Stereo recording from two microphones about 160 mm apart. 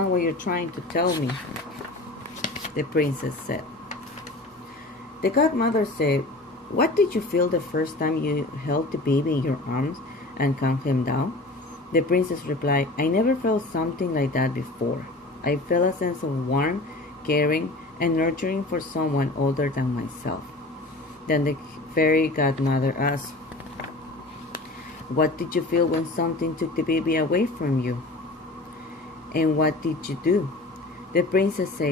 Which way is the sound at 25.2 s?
60° left (ahead or behind).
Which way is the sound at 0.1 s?
60° left (ahead or behind).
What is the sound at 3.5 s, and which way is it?
Speech, 65° left (ahead or behind).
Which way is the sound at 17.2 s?
65° left (ahead or behind).